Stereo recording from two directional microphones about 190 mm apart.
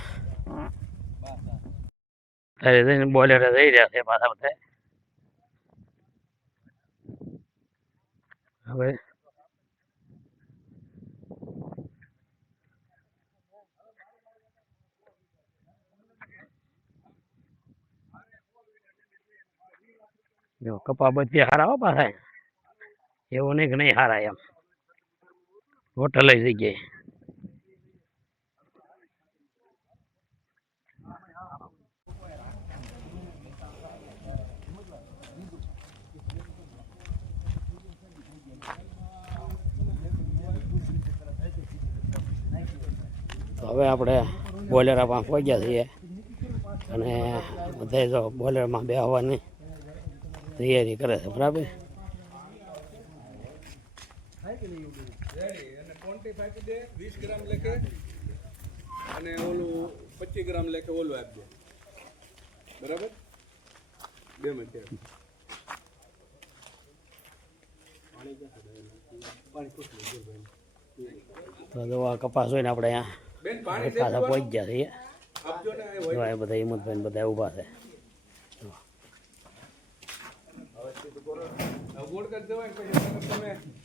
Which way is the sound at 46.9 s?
5° right (ahead or behind).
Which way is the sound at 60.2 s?
45° right (ahead or behind).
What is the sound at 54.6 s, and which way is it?
Speech, 55° right (ahead or behind).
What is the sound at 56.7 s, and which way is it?
Speech, 60° right (ahead or behind).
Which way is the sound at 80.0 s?
30° right (ahead or behind).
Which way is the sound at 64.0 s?
20° right (ahead or behind).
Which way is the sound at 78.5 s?
25° right (ahead or behind).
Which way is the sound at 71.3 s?
5° left (ahead or behind).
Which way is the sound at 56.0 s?
50° right (ahead or behind).